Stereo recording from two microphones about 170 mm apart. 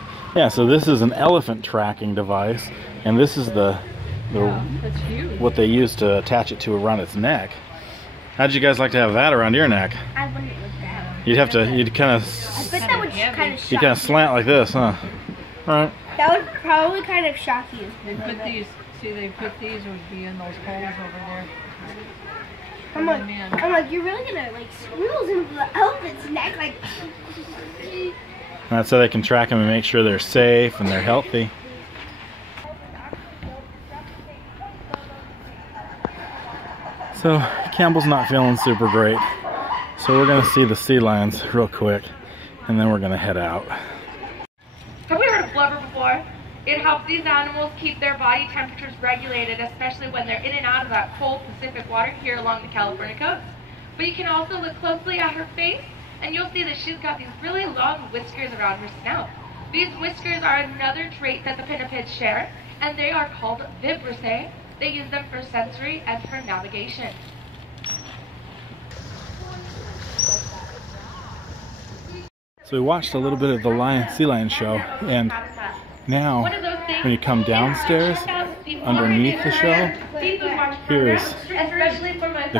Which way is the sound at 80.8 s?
40° right (ahead or behind).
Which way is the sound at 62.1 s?
75° right (ahead or behind).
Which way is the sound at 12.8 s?
10° right (ahead or behind).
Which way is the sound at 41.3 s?
15° right (ahead or behind).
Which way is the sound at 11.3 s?
5° right (ahead or behind).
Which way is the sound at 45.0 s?
65° right (ahead or behind).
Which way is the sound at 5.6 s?
25° right (ahead or behind).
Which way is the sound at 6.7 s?
15° right (ahead or behind).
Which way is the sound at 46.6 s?
70° right (ahead or behind).